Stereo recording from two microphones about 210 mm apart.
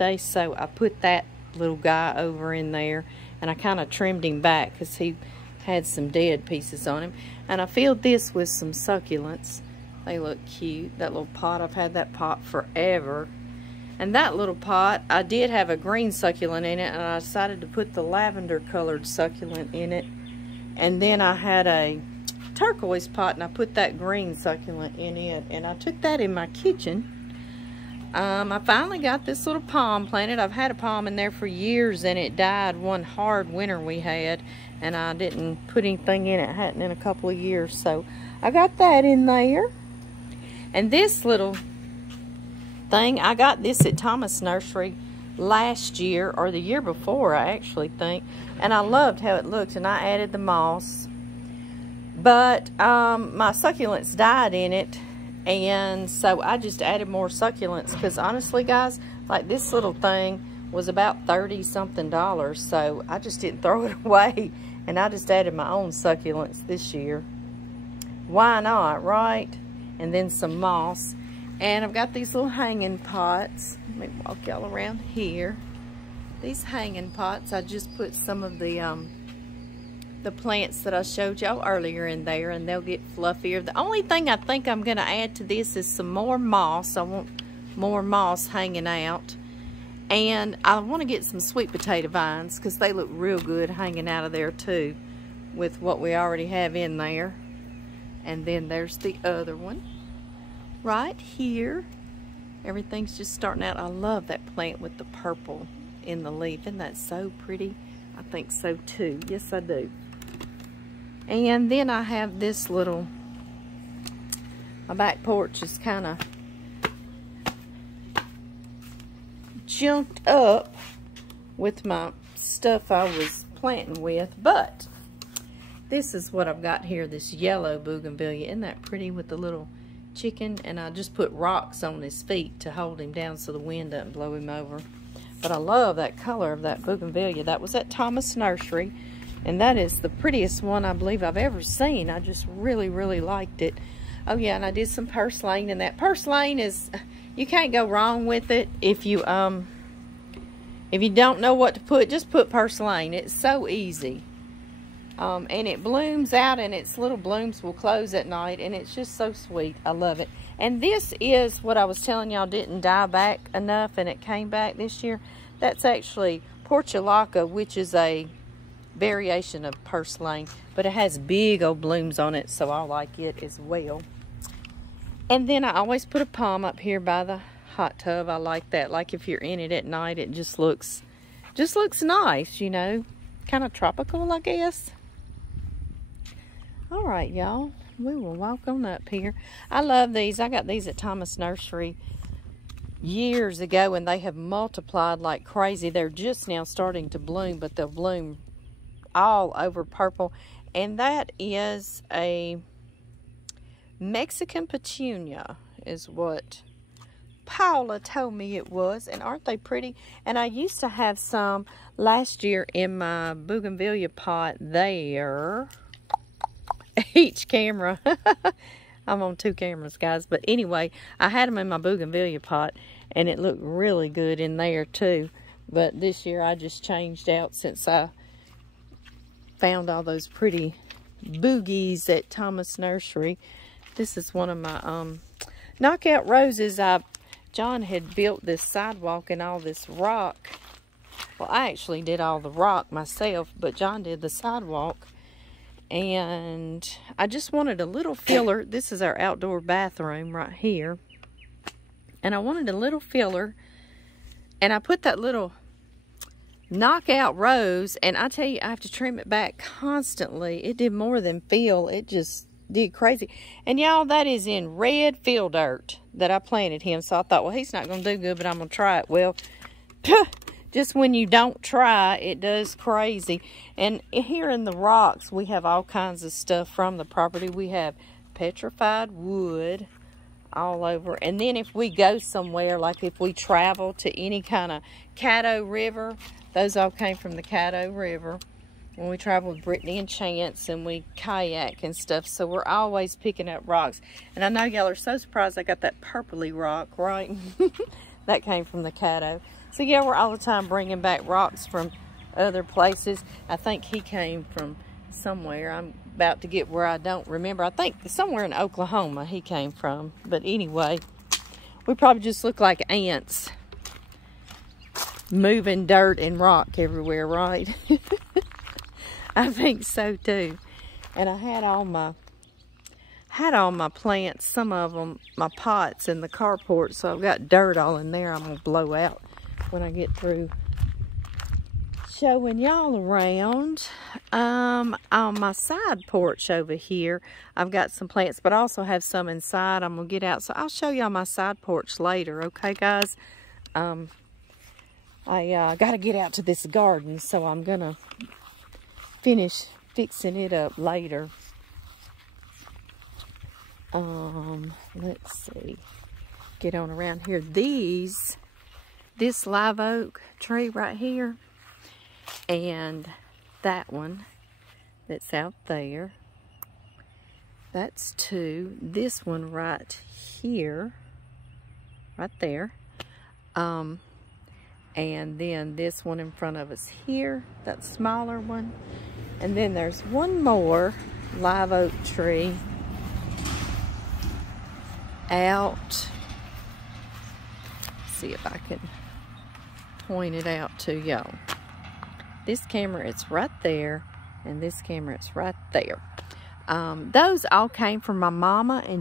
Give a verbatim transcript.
birthday, so I put that little guy over in there, and I kind of trimmed him back because he had some dead pieces on him. And I filled this with some succulents. They look cute. That little pot, I've had that pot forever. And that little pot, I did have a green succulent in it, and I decided to put the lavender colored succulent in it. And then I had a turquoise pot, and I put that green succulent in it, and I took that in my kitchen. Um, I finally got this little palm planted. I've had a palm in there for years, and it died one hard winter we had, and I didn't put anything in it. I hadn't in a couple of years, so I got that in there. And this little thing, I got this at Thomas Nursery last year, or the year before, I actually think, and I loved how it looked, and I added the moss. But um, my succulents died in it, and so I just added more succulents, because honestly, guys, like this little thing was about thirty something dollars, so I just didn't throw it away, and I just added my own succulents this year. Why not, right? And then some moss. And I've got these little hanging pots. Let me walk y'all around here. These hanging pots, I just put some of the um, the plants that I showed y'all earlier in there, and they'll get fluffier. The only thing I think I'm going to add to this is some more moss. I want more moss hanging out. And I want to get some sweet potato vines, because they look real good hanging out of there too, with what we already have in there. And then there's the other one right here. Everything's just starting out. I love that plant with the purple in the leaf. Isn't that so pretty? I think so too. Yes, I do. And then I have this little, my back porch is kind of junked up with my stuff I was planting with, but this is what I've got here, this yellow bougainvillea. Isn't that pretty with the little chicken? And I just put rocks on his feet to hold him down so the wind doesn't blow him over. But I love that color of that bougainvillea. That was at Thomas Nursery, and that is the prettiest one I believe I've ever seen. I just really, really liked it. Oh yeah, and I did some purslane, and that purslane is, you can't go wrong with it. If you um, if you don't know what to put, just put purslane. It's so easy. Um, and it blooms out, and its little blooms will close at night, and it's just so sweet. I love it. And this is what I was telling y'all didn't die back enough, and it came back this year. That's actually portulaca, which is a variation of purslane, but it has big old blooms on it, so I like it as well. And then I always put a palm up here by the hot tub. I like that. Like if you're in it at night, it just looks, just looks nice, you know, kind of tropical, I guess. All right, y'all, we will walk on up here. I love these. I got these at Thomas Nursery years ago, and they have multiplied like crazy. They're just now starting to bloom, but they'll bloom all over purple. And that is a Mexican petunia is what Paula told me it was, and aren't they pretty? And I used to have some last year in my bougainvillea pot there. Each camera. I'm on two cameras, guys. But anyway, I had them in my bougainvillea pot, and it looked really good in there too. But this year I just changed out since I found all those pretty boogies at Thomas Nursery. This is one of my um, knockout roses. I John had built this sidewalk and all this rock. Well, I actually did all the rock myself, but John did the sidewalk. And I just wanted a little filler. This is our outdoor bathroom right here. And I wanted a little filler. And I put that little knockout rose. And I tell you, I have to trim it back constantly. It did more than fill. It just did crazy. And y'all, that is in red field dirt that I planted him. So I thought, well, he's not going to do good, but I'm going to try it. Well, just when you don't try, it does crazy. And here in the rocks, we have all kinds of stuff from the property. We have petrified wood all over. And then if we go somewhere, like if we travel to any kind of Caddo River, those all came from the Caddo River. When we travel with Brittany and Chance and we kayak and stuff. So we're always picking up rocks. And I know y'all are so surprised I got that purpley rock, right? That came from the Caddo. So yeah, we're all the time bringing back rocks from other places. I think he came from somewhere. I'm about to get where I don't remember. I think somewhere in Oklahoma he came from. But anyway, we probably just look like ants moving dirt and rock everywhere, right? I think so too. And I had all my had all my plants, some of them, my pots in the carport, so I've got dirt all in there I'm gonna blow out when I get through showing y'all around. Um, on my side porch over here, I've got some plants, but I also have some inside I'm gonna get out. So I'll show y'all my side porch later, okay guys? Um, I uh, gotta get out to this garden, so I'm gonna finish fixing it up later. Um, let's see. Get on around here. These, this live oak tree right here, and that one that's out there. That's two. This one right here, right there. Um, and then this one in front of us here, that smaller one. And then there's one more live oak tree out. Let's see if I can point it out to y'all. This camera, it's right there, and this camera, it's right there. Um, those all came from my mama and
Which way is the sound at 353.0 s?
20° right (ahead or behind).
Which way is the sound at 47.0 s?
5° right (ahead or behind).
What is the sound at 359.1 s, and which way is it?
A woman's voice, centre (ahead or behind).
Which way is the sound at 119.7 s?
5° right (ahead or behind).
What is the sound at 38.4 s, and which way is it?
A woman's voice, 10° right (ahead or behind).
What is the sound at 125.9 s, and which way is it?
Speech, 10° right (ahead or behind).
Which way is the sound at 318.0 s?
20° left (ahead or behind).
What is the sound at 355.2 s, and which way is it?
A woman's voice, 25° right (ahead or behind).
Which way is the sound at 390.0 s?
Centre (ahead or behind).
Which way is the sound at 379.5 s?
10° left (ahead or behind).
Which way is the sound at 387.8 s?
Centre (ahead or behind).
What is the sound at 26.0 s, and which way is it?
A woman's voice, centre (ahead or behind).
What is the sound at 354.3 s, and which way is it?
Speech, 50° right (ahead or behind).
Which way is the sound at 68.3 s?
10° right (ahead or behind).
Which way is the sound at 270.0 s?
10° right (ahead or behind).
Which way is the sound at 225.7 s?
25° left (ahead or behind).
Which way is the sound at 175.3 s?
5° left (ahead or behind).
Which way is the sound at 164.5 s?
5° left (ahead or behind).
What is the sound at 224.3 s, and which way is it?
Speech, 5° right (ahead or behind).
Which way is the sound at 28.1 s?
Centre (ahead or behind).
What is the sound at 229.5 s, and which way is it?
Speech, 15° left (ahead or behind).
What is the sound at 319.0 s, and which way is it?
Speech, 20° left (ahead or behind).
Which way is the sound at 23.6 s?
5° left (ahead or behind).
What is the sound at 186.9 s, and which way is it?
Speech, 15° left (ahead or behind).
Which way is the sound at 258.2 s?
10° left (ahead or behind).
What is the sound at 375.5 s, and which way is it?
A woman's voice, 10° right (ahead or behind).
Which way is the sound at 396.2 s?
5° left (ahead or behind).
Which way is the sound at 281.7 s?
Centre (ahead or behind).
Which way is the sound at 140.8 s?
5° left (ahead or behind).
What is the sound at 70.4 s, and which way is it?
A woman's voice, 5° right (ahead or behind).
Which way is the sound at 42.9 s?
5° left (ahead or behind).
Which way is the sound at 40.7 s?
5° left (ahead or behind).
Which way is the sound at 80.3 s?
Centre (ahead or behind).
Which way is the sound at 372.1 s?
5° right (ahead or behind).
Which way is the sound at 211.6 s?
10° left (ahead or behind).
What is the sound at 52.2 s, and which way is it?
A woman's voice, 5° right (ahead or behind).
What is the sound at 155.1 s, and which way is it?
A woman's voice, 5° right (ahead or behind).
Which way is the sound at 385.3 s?
Centre (ahead or behind).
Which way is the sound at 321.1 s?
20° left (ahead or behind).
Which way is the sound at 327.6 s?
20° left (ahead or behind).